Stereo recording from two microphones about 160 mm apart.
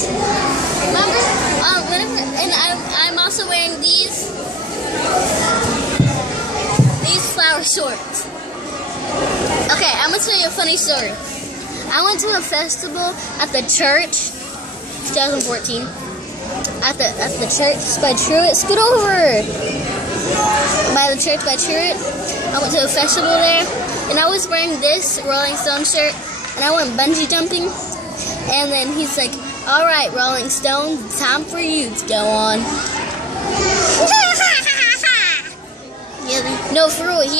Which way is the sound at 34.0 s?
5° left (ahead or behind).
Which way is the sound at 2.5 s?
25° left (ahead or behind).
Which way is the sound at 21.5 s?
15° left (ahead or behind).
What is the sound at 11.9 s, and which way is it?
A woman's voice, 15° left (ahead or behind).